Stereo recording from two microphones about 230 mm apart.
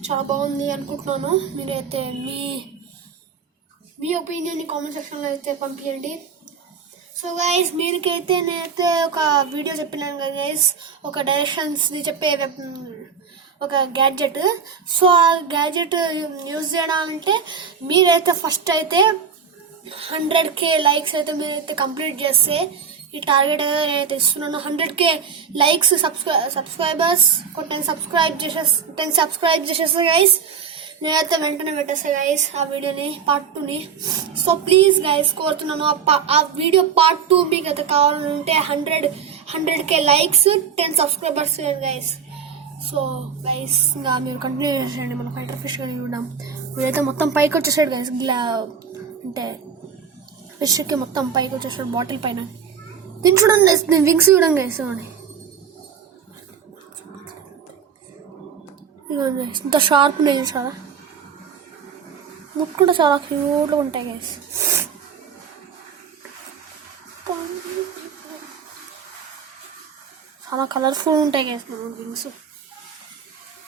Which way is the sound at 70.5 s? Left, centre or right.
Centre.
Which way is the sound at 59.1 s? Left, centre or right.
Centre.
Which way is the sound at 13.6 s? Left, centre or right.
Right.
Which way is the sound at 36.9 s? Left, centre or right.
Right.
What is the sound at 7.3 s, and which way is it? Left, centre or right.
Child singing, right.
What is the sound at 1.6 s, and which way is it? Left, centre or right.
Child singing, right.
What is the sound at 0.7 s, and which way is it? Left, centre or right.
A woman's voice, right.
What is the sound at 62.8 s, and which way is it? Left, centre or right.
A woman's voice, centre.